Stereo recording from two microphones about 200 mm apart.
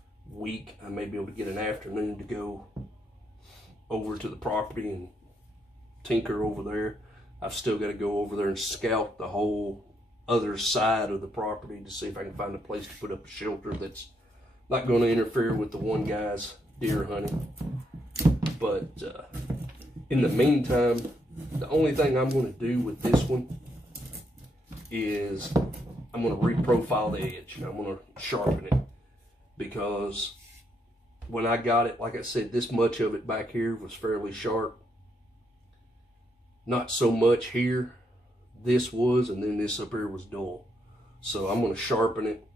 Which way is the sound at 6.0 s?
Centre (ahead or behind).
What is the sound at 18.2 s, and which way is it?
Speech, 20° right (ahead or behind).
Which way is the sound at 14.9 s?
Centre (ahead or behind).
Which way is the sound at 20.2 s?
5° left (ahead or behind).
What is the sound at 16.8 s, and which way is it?
Speech, centre (ahead or behind).